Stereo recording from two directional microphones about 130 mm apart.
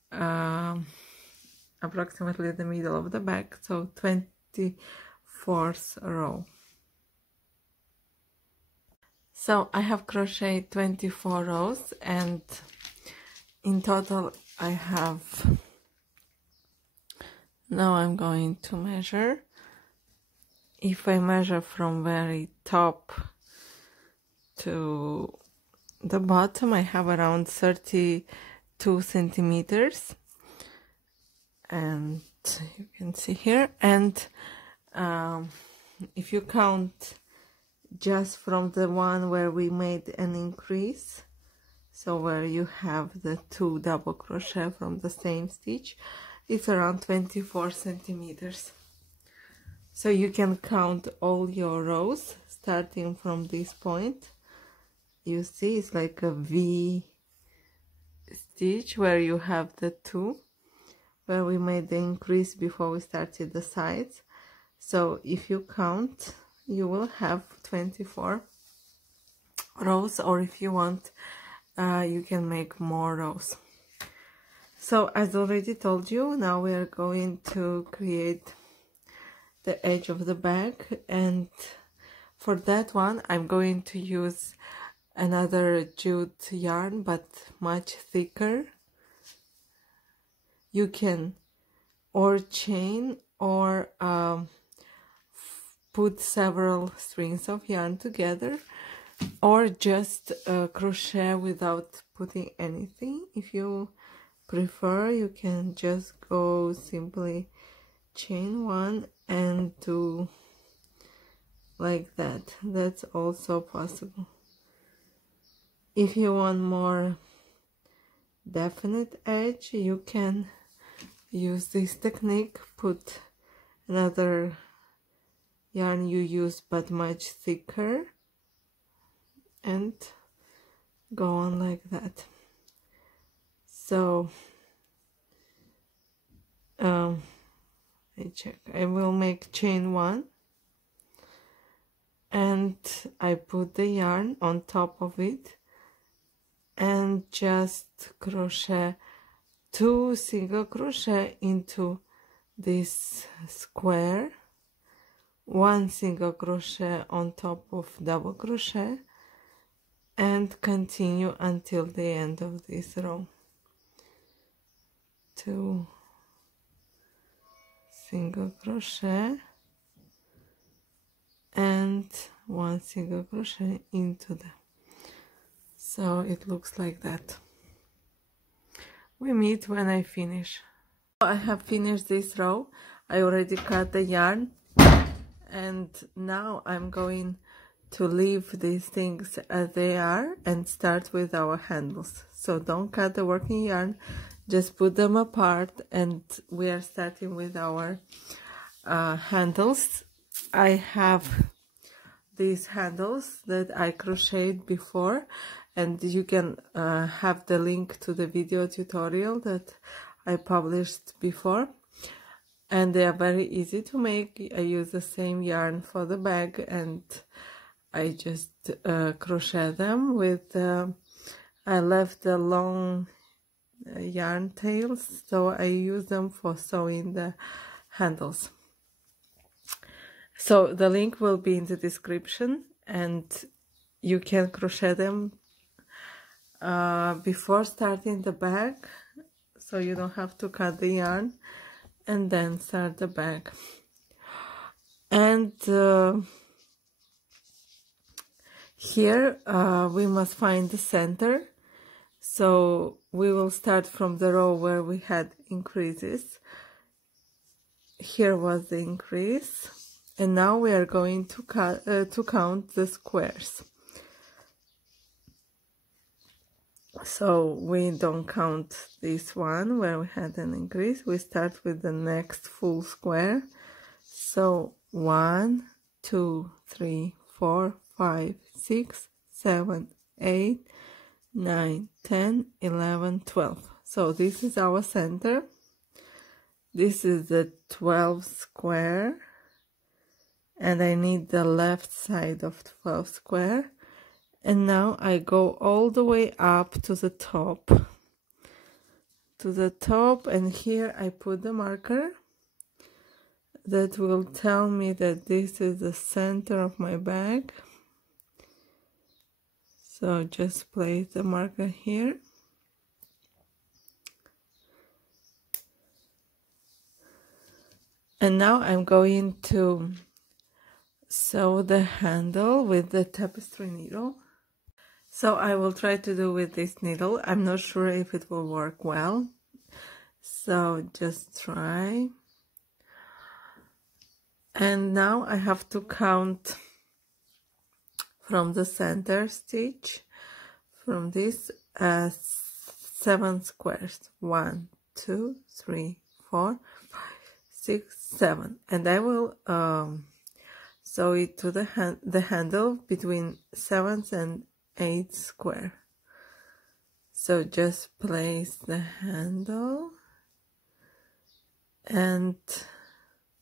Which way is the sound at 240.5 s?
20° right (ahead or behind).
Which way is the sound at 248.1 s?
20° right (ahead or behind).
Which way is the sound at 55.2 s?
30° right (ahead or behind).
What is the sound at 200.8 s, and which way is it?
Speech, 90° right.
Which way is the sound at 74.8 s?
20° right (ahead or behind).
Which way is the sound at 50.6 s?
45° right (ahead or behind).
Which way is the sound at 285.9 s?
30° right (ahead or behind).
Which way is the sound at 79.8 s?
35° right (ahead or behind).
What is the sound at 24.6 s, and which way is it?
Speech, 10° right (ahead or behind).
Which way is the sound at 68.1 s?
20° right (ahead or behind).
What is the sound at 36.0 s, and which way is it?
Speech, 50° right (ahead or behind).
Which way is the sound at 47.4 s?
Centre (ahead or behind).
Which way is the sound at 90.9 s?
40° right (ahead or behind).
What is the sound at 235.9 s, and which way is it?
Speech, 5° right (ahead or behind).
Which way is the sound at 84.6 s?
25° right (ahead or behind).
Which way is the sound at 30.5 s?
35° right (ahead or behind).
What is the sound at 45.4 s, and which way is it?
Speech, 35° right (ahead or behind).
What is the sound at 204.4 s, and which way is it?
A woman's voice, 35° right (ahead or behind).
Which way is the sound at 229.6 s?
15° right (ahead or behind).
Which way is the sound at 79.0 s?
25° right (ahead or behind).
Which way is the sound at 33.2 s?
45° right (ahead or behind).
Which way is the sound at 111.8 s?
35° right (ahead or behind).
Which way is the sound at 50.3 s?
20° right (ahead or behind).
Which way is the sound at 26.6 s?
70° right (ahead or behind).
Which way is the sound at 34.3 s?
40° right (ahead or behind).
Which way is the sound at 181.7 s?
35° right (ahead or behind).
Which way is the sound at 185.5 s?
30° right (ahead or behind).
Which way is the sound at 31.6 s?
25° right (ahead or behind).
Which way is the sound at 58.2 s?
10° right (ahead or behind).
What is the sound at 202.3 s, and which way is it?
Speech, 20° right (ahead or behind).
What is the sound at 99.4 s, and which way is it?
Speech, 60° right (ahead or behind).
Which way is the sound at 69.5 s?
15° right (ahead or behind).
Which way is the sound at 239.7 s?
10° left (ahead or behind).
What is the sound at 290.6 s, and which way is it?
Speech, 25° right (ahead or behind).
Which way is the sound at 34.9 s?
15° right (ahead or behind).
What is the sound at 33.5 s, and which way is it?
Speech, 90° right.